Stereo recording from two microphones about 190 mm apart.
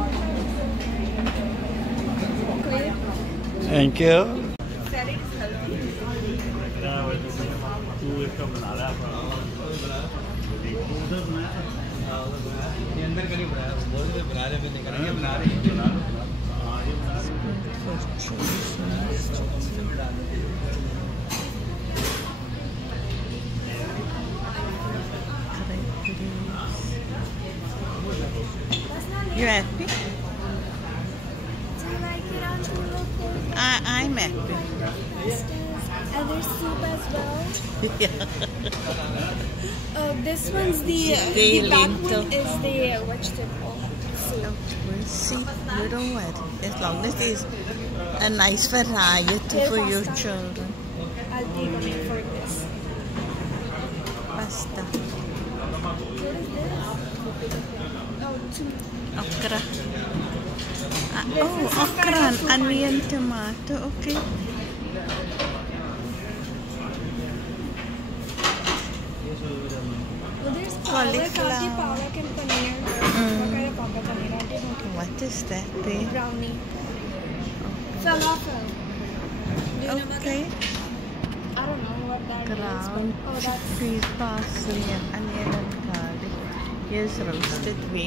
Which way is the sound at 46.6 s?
15° right (ahead or behind).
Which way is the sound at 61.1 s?
10° right (ahead or behind).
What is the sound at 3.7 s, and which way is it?
Speech, centre (ahead or behind).